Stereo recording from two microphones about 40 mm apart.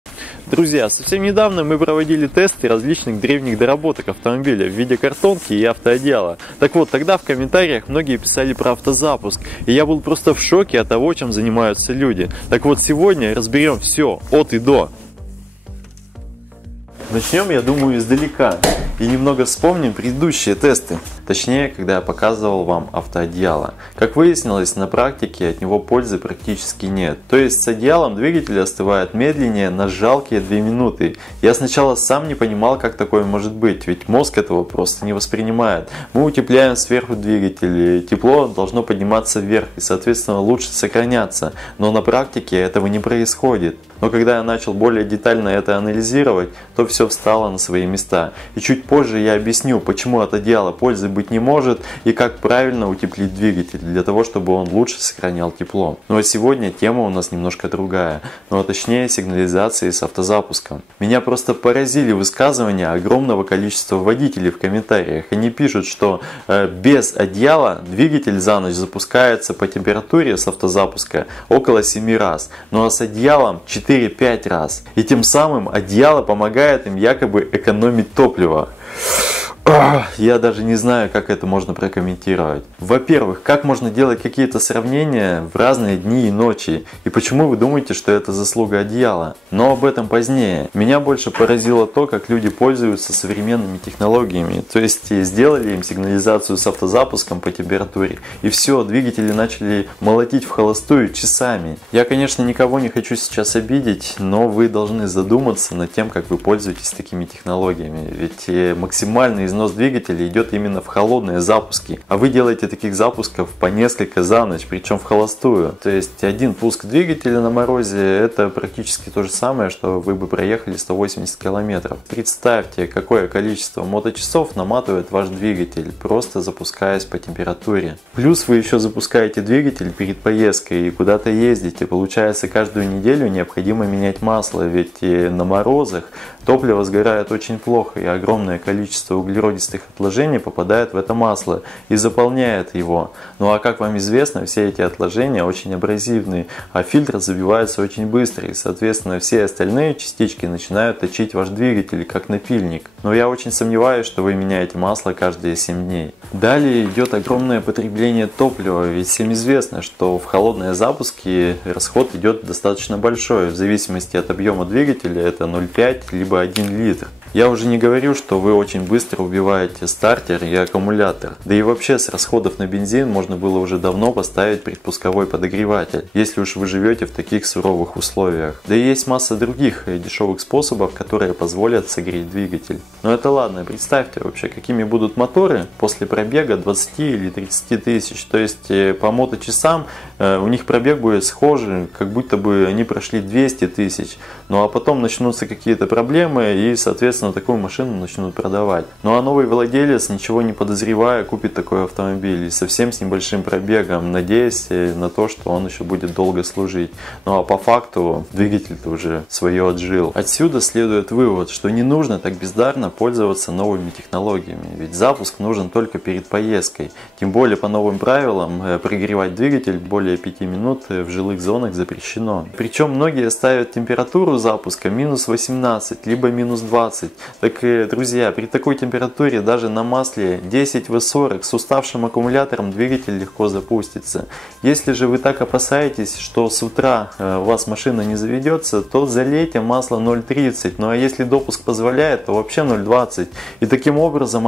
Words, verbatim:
Друзья, совсем недавно мы проводили тесты различных древних доработок автомобиля в виде картонки и автоодеяла. Так вот, тогда в комментариях многие писали про автозапуск, и я был просто в шоке от того, чем занимаются люди. Так вот, сегодня разберем все от и до. Начнем, я думаю, издалека и немного вспомним предыдущие тесты. Точнее, когда я показывал вам автоодеяло. Как выяснилось, на практике от него пользы практически нет. То есть с одеялом двигатель остывает медленнее на жалкие две минуты. Я сначала сам не понимал, как такое может быть, ведь мозг этого просто не воспринимает. Мы утепляем сверху двигатель, и тепло должно подниматься вверх и, соответственно, лучше сохраняться. Но на практике этого не происходит. Но когда я начал более детально это анализировать, то все встало на свои места. И чуть позже я объясню, почему от одеяла пользы быть не может и как правильно утеплить двигатель для того, чтобы он лучше сохранял тепло. Ну а сегодня тема у нас немножко другая, ну а точнее сигнализации с автозапуском. Меня просто поразили высказывания огромного количества водителей в комментариях. Они пишут, что э, без одеяла двигатель за ночь запускается по температуре с автозапуска около семи раз, ну а с одеялом четыре-пять раз. И тем самым одеяло помогает им якобы экономить топливо. Я даже не знаю, как это можно прокомментировать. Во-первых, как можно делать какие-то сравнения в разные дни и ночи? И почему вы думаете, что это заслуга одеяла? Но об этом позднее. Меня больше поразило то, как люди пользуются современными технологиями. То есть сделали им сигнализацию с автозапуском по температуре. И все, двигатели начали молотить в холостую часами. Я, конечно, никого не хочу сейчас обидеть, но вы должны задуматься над тем, как вы пользуетесь такими технологиями. Ведь максимальный износ двигателя идет именно в холодные запуски, а вы делаете таких запусков по несколько за ночь, причем в холостую. То есть один пуск двигателя на морозе — это практически то же самое, что вы бы проехали сто восемьдесят километров. Представьте, какое количество моточасов наматывает ваш двигатель, просто запускаясь по температуре. Плюс вы еще запускаете двигатель перед поездкой и куда-то ездите. Получается, каждую неделю необходимо менять масло, ведь на морозах топливо сгорает очень плохо, и огромное количество углеродистых отложений попадает в это масло и заполняет его. Ну а как вам известно, все эти отложения очень абразивные, а фильтр забивается очень быстро, и соответственно все остальные частички начинают точить ваш двигатель как напильник. Но я очень сомневаюсь, что вы меняете масло каждые семь дней. Далее идет огромное потребление топлива, ведь всем известно, что в холодные запуски расход идет достаточно большой, в зависимости от объема двигателя это ноль целых пять десятых либо один литр. Я уже не говорю, что вы очень быстро убиваете стартер и аккумулятор. Да и вообще с расходов на бензин можно было уже давно поставить предпусковой подогреватель, если уж вы живете в таких суровых условиях. Да и есть масса других дешевых способов, которые позволят согреть двигатель. Но это ладно, представьте вообще, какими будут моторы после пробега двадцати или тридцати тысяч. То есть по моточасам у них пробег будет схожий, как будто бы они прошли двести тысяч. Ну а потом начнутся какие-то проблемы и, соответственно, такую машину начнут продавать. Ну а новый владелец, ничего не подозревая, купит такой автомобиль и совсем с небольшим пробегом, надеясь на то, что он еще будет долго служить. Ну а по факту двигатель-то уже свое отжил. Отсюда следует вывод, что не нужно так бездарно пользоваться новыми технологиями, ведь запуск нужен только перед поездкой. Тем более по новым правилам прогревать двигатель более пяти минут в жилых зонах запрещено. Причем многие ставят температуру запуска минус восемнадцать либо минус двадцать. Так, друзья, при такой температуре даже на масле десять вэ сорок с уставшим аккумулятором двигатель легко запустится. Если же вы так опасаетесь, что с утра у вас машина не заведется, то залейте масло ноль целых тридцать. Ну а если допуск позволяет, то вообще ноль целых двадцать. И таким образом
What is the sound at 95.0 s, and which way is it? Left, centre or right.
Speech, centre.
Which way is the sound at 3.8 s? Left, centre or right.
Centre.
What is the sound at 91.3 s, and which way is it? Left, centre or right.
Speech, left.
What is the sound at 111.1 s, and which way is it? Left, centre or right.
Speech, centre.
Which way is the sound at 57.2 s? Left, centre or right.
Centre.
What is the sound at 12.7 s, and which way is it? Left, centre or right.
Speech, right.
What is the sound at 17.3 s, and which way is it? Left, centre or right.
Speech, left.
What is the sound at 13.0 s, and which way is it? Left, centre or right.
Speech, right.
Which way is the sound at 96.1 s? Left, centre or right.
Left.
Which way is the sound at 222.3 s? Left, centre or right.
Centre.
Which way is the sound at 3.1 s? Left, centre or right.
Centre.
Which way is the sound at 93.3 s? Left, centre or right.
Centre.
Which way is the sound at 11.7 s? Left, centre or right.
Right.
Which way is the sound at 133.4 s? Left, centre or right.
Centre.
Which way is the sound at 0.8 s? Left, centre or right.
Right.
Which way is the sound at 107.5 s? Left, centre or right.
Centre.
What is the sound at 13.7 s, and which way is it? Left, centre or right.
Speech, right.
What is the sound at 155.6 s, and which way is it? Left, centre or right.
Speech, centre.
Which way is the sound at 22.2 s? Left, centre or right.
Centre.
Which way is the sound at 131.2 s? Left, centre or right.
Centre.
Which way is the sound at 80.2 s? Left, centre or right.
Centre.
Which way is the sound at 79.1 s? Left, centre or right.
Centre.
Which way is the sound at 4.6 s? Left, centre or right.
Right.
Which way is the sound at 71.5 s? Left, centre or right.
Centre.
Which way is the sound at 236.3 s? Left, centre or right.
Centre.